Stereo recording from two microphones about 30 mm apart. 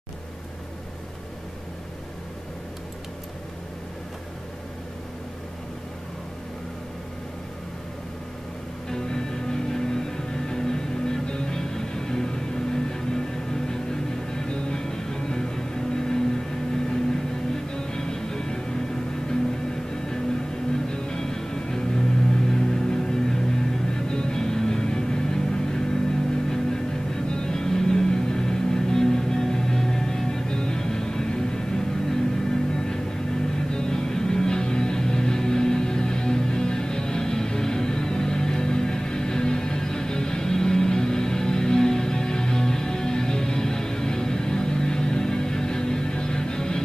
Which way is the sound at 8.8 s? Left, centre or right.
Centre.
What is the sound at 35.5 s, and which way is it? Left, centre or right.
Music, left.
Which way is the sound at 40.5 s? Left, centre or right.
Left.